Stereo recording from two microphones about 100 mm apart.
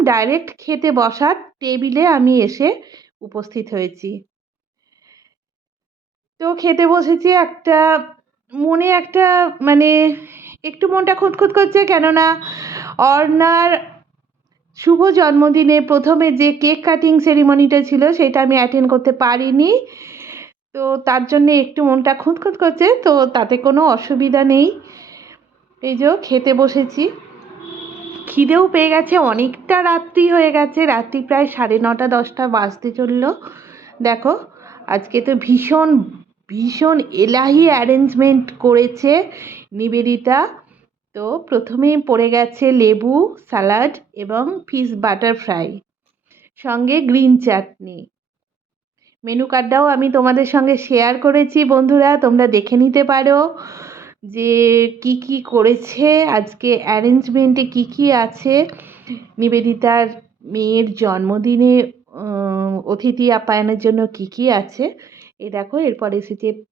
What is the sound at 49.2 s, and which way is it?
A woman's voice, 30° right (ahead or behind).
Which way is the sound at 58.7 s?
20° right (ahead or behind).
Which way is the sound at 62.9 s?
40° right (ahead or behind).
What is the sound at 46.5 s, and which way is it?
A woman's voice, 25° right (ahead or behind).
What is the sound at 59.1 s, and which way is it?
A woman's voice, 30° right (ahead or behind).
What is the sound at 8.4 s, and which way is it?
A woman's voice, 15° right (ahead or behind).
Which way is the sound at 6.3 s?
35° right (ahead or behind).